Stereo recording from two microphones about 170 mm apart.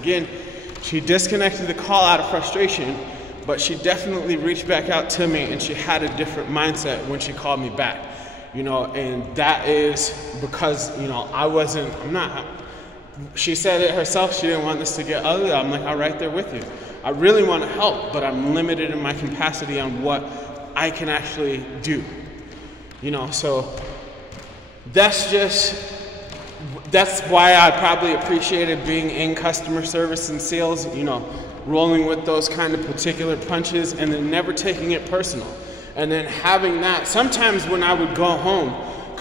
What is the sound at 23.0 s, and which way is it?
A man's voice, 20° right (ahead or behind).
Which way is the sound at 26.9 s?
15° right (ahead or behind).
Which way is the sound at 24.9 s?
20° right (ahead or behind).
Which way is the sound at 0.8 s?
15° right (ahead or behind).